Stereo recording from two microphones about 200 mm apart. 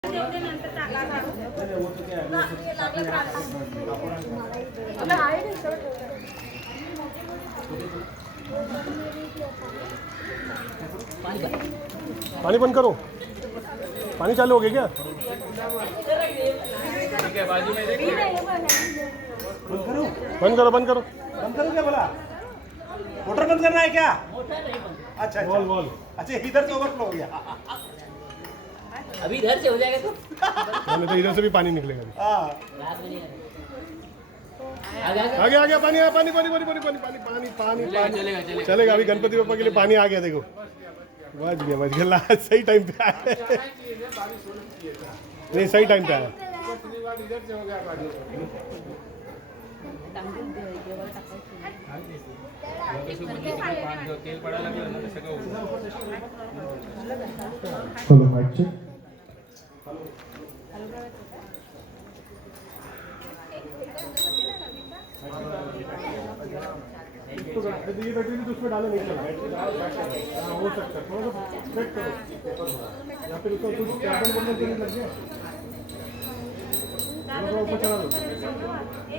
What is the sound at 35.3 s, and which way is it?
A man's voice, 50° right (ahead or behind).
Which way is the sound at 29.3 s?
25° right (ahead or behind).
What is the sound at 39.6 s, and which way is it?
Speech, 45° right (ahead or behind).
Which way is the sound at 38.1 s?
Centre (ahead or behind).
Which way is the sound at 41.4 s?
45° right (ahead or behind).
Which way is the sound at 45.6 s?
40° right (ahead or behind).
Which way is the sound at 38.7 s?
45° right (ahead or behind).